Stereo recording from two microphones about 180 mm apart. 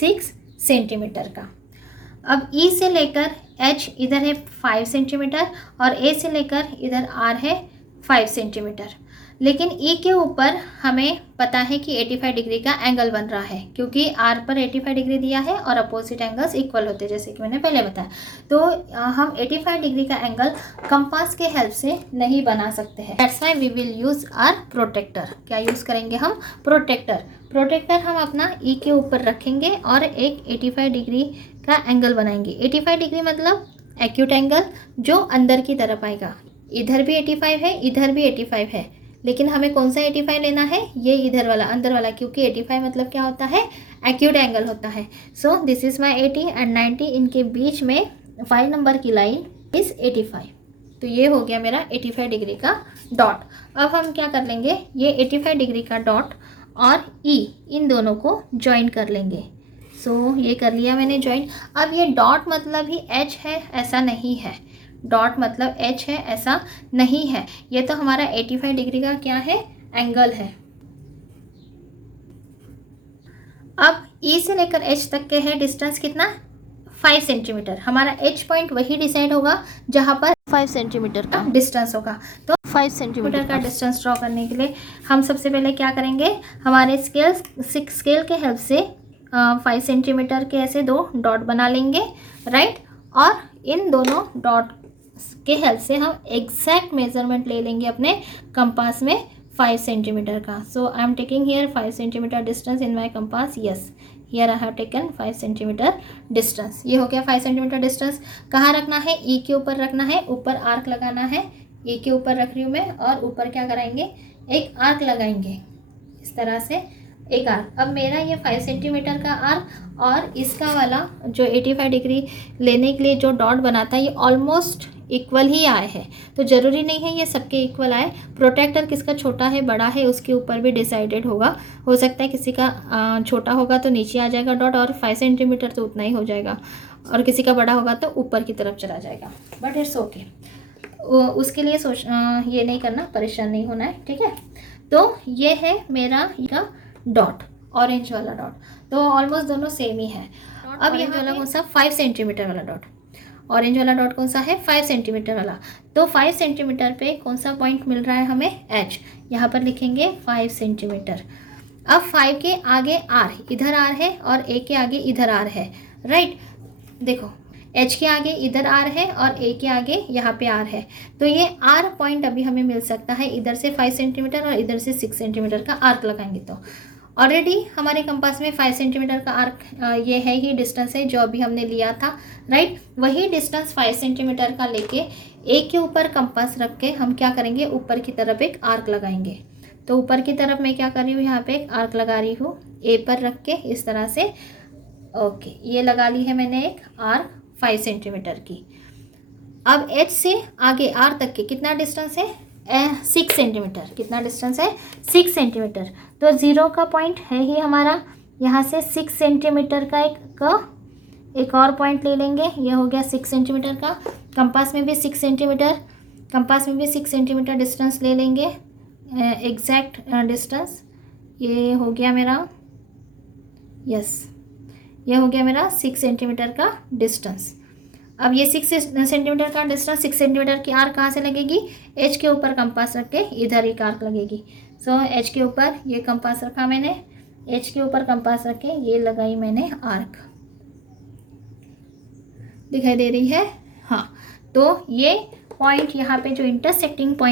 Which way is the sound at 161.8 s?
50° right (ahead or behind).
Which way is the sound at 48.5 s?
90° right.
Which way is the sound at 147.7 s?
30° right (ahead or behind).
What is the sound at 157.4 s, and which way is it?
A woman's voice, 70° right (ahead or behind).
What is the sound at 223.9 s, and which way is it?
A woman's voice, 45° right (ahead or behind).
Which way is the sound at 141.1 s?
55° right (ahead or behind).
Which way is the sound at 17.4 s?
20° right (ahead or behind).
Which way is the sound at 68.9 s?
50° right (ahead or behind).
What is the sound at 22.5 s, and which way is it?
A woman's voice, 25° right (ahead or behind).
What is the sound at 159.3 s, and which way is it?
A woman's voice, 70° right (ahead or behind).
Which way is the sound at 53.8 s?
30° right (ahead or behind).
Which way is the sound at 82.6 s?
30° left (ahead or behind).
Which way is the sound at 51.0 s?
55° right (ahead or behind).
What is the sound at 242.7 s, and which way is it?
A woman's voice, 50° right (ahead or behind).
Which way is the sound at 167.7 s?
50° right (ahead or behind).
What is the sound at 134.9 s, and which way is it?
A woman's voice, 35° right (ahead or behind).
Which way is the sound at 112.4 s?
50° right (ahead or behind).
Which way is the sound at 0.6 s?
50° right (ahead or behind).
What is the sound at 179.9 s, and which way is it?
A woman's voice, 60° right (ahead or behind).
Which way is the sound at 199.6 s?
45° right (ahead or behind).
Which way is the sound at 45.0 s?
55° right (ahead or behind).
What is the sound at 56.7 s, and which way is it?
A woman's voice, 65° right (ahead or behind).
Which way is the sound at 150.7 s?
45° right (ahead or behind).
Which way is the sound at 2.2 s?
5° right (ahead or behind).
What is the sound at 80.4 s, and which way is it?
A woman's voice, 35° left (ahead or behind).